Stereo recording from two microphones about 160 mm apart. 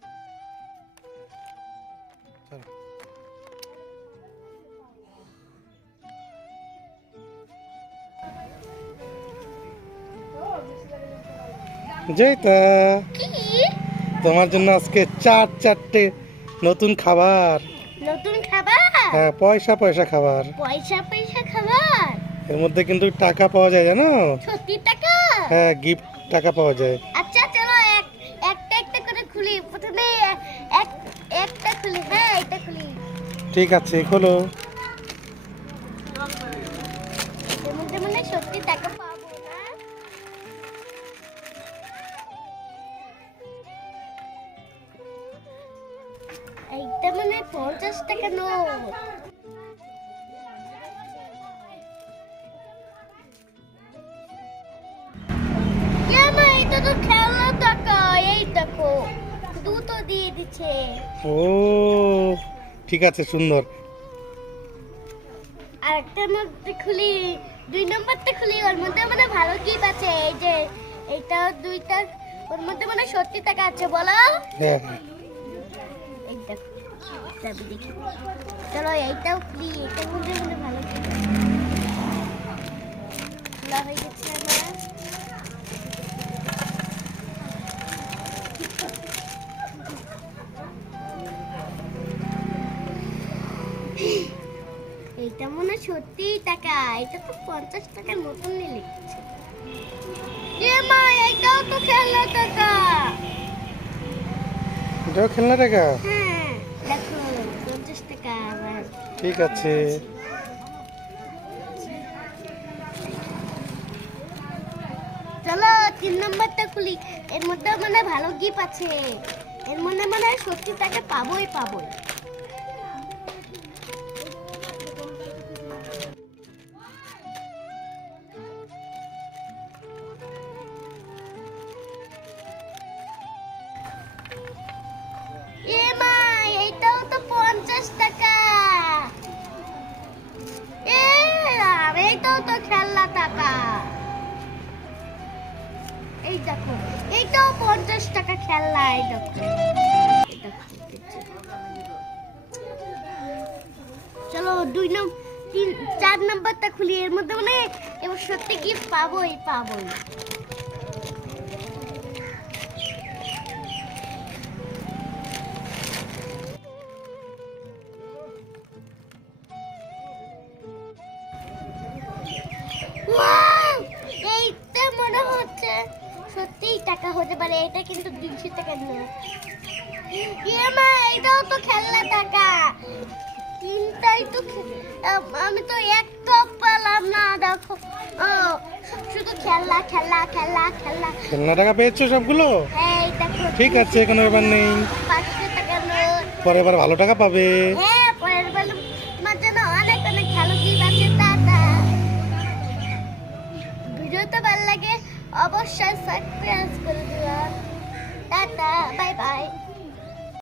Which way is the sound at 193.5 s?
50° left (ahead or behind).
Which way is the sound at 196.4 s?
55° left (ahead or behind).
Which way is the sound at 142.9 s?
20° left (ahead or behind).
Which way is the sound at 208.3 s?
15° left (ahead or behind).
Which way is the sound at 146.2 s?
20° left (ahead or behind).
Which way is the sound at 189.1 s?
20° left (ahead or behind).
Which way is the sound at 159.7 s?
5° left (ahead or behind).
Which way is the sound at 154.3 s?
10° left (ahead or behind).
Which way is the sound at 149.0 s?
Centre (ahead or behind).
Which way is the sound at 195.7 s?
20° left (ahead or behind).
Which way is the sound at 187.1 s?
5° left (ahead or behind).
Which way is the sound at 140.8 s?
20° left (ahead or behind).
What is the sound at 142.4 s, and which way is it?
Child singing, 20° left (ahead or behind).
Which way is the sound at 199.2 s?
20° left (ahead or behind).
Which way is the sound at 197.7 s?
20° left (ahead or behind).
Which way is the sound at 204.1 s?
20° left (ahead or behind).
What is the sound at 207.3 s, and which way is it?
Music, 10° left (ahead or behind).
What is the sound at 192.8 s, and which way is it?
Speech, 20° left (ahead or behind).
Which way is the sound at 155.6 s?
10° left (ahead or behind).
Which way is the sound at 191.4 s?
55° left (ahead or behind).